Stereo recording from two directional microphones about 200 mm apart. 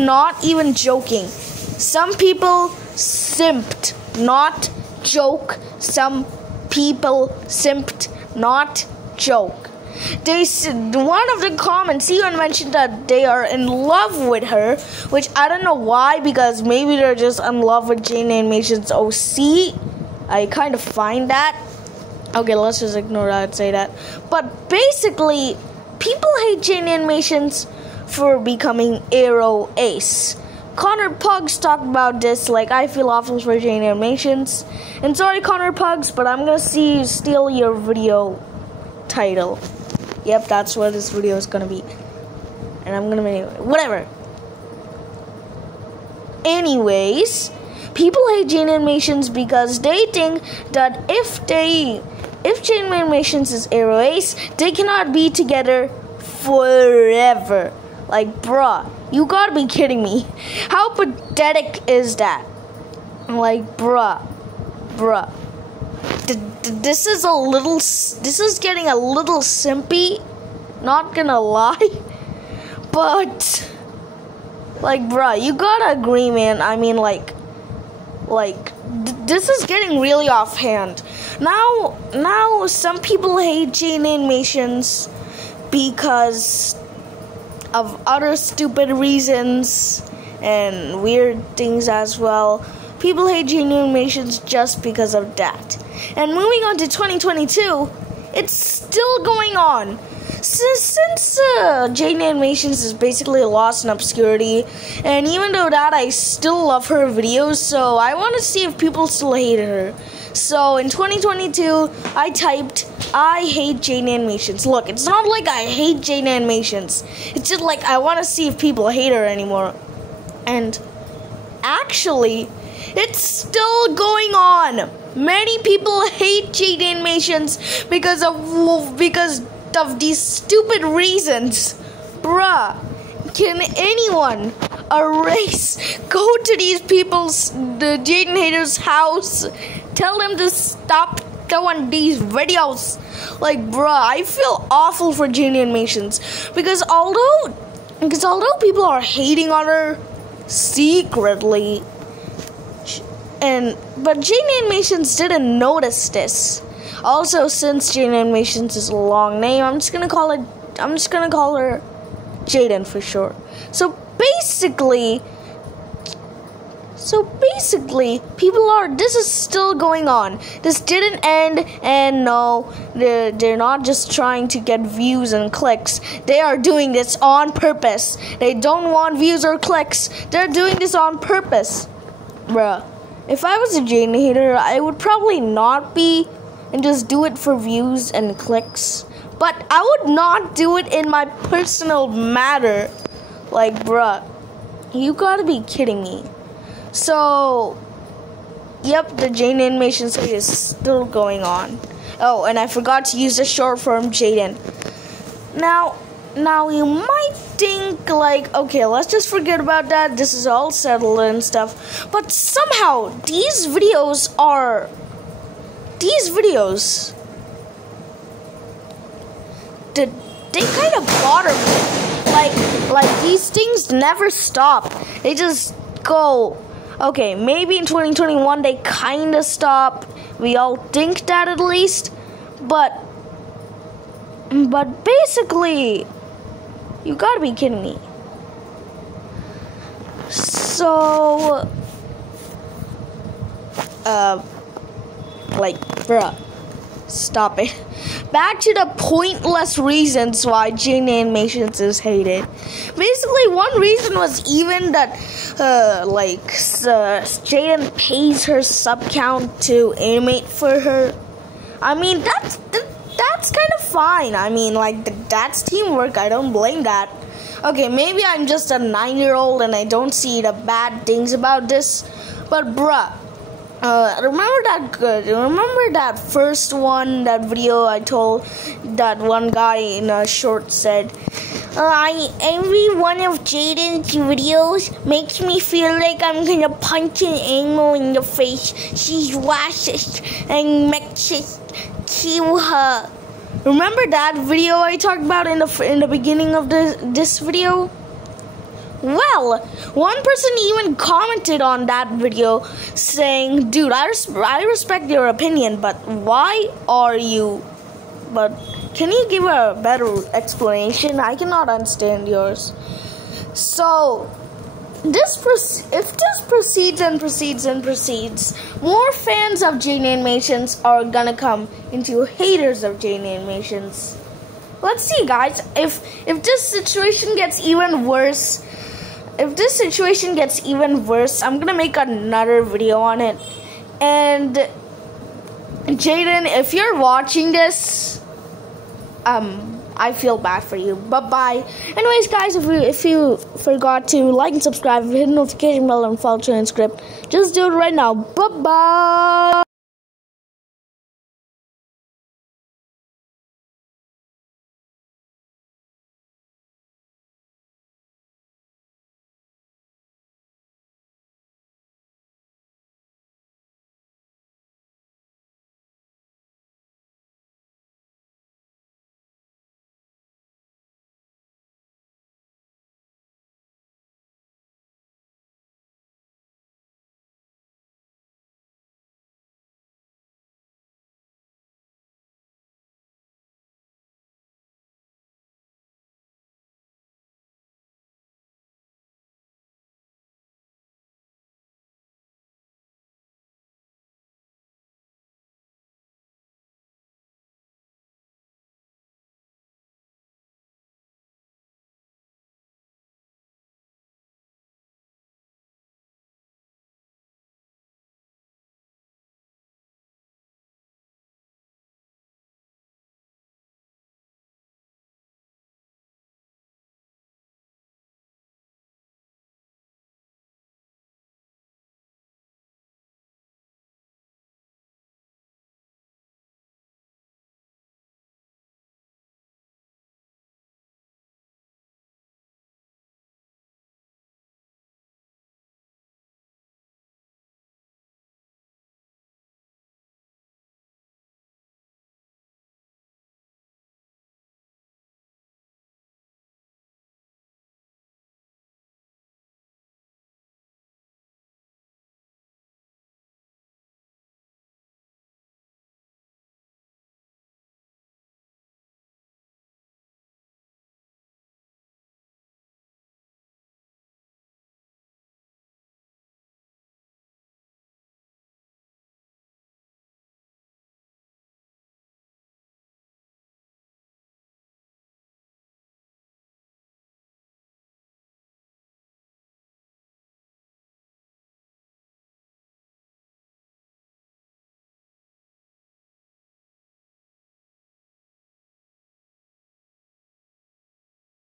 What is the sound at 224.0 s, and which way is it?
A woman's voice, 10° right (ahead or behind).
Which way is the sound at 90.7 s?
Centre (ahead or behind).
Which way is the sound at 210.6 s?
5° right (ahead or behind).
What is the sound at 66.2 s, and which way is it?
A woman's voice, 5° right (ahead or behind).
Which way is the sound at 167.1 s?
Centre (ahead or behind).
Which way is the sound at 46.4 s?
Centre (ahead or behind).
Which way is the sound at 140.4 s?
5° right (ahead or behind).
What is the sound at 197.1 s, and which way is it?
A woman's voice, centre (ahead or behind).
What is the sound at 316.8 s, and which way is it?
A woman's voice, 5° right (ahead or behind).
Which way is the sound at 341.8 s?
10° left (ahead or behind).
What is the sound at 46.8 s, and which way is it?
A woman's voice, centre (ahead or behind).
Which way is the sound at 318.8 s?
20° left (ahead or behind).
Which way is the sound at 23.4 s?
Centre (ahead or behind).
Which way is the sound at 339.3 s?
Centre (ahead or behind).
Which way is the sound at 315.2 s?
15° right (ahead or behind).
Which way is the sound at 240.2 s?
5° right (ahead or behind).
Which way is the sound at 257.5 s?
10° right (ahead or behind).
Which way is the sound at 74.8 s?
5° right (ahead or behind).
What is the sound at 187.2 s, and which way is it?
A woman's voice, centre (ahead or behind).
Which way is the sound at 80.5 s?
10° right (ahead or behind).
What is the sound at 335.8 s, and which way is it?
A woman's voice, 5° right (ahead or behind).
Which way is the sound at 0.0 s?
5° right (ahead or behind).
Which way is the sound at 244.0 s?
15° right (ahead or behind).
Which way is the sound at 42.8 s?
5° left (ahead or behind).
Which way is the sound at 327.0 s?
5° left (ahead or behind).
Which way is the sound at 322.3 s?
10° right (ahead or behind).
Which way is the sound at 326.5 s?
5° right (ahead or behind).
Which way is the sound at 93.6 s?
5° right (ahead or behind).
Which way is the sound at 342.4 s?
5° right (ahead or behind).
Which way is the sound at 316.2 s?
25° right (ahead or behind).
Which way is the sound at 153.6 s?
5° left (ahead or behind).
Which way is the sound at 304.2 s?
5° right (ahead or behind).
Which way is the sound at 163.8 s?
Centre (ahead or behind).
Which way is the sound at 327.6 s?
5° left (ahead or behind).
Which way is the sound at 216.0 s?
Centre (ahead or behind).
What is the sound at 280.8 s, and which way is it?
A child's voice, 10° right (ahead or behind).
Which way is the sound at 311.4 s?
25° right (ahead or behind).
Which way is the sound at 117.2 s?
5° right (ahead or behind).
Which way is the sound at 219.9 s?
Centre (ahead or behind).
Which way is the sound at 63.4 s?
Centre (ahead or behind).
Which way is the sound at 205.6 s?
5° right (ahead or behind).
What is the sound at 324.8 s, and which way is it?
A woman's voice, 10° left (ahead or behind).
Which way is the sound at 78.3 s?
5° right (ahead or behind).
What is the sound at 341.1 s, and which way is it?
A woman's voice, 15° right (ahead or behind).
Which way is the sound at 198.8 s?
5° right (ahead or behind).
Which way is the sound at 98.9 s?
10° right (ahead or behind).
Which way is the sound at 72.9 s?
5° right (ahead or behind).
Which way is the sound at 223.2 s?
25° right (ahead or behind).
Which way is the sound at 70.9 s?
Centre (ahead or behind).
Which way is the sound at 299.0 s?
5° right (ahead or behind).